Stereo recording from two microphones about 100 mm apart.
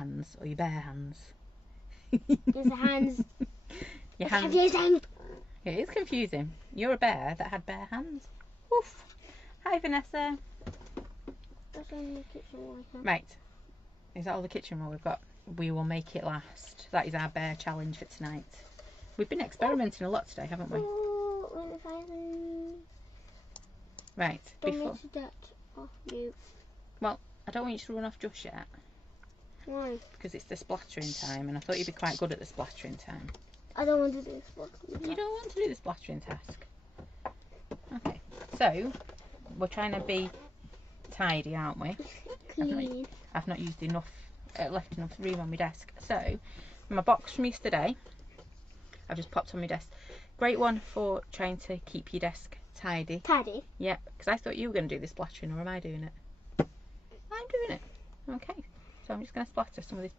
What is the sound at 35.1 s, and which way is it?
Speech, 5° right (ahead or behind).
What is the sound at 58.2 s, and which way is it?
Speech, 15° right (ahead or behind).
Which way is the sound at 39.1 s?
10° right (ahead or behind).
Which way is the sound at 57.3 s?
5° right (ahead or behind).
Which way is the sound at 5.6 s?
5° right (ahead or behind).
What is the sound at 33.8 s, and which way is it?
A woman's voice, 50° left (ahead or behind).